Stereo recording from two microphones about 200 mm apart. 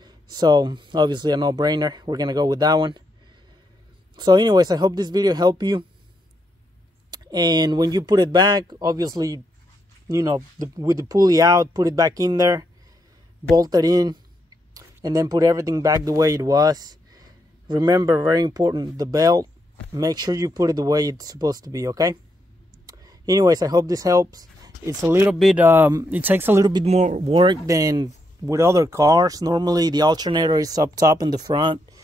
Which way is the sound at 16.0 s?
20° right (ahead or behind).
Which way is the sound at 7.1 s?
20° right (ahead or behind).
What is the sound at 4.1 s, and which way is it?
Speech, 20° right (ahead or behind).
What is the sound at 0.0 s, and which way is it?
Speech, 20° right (ahead or behind).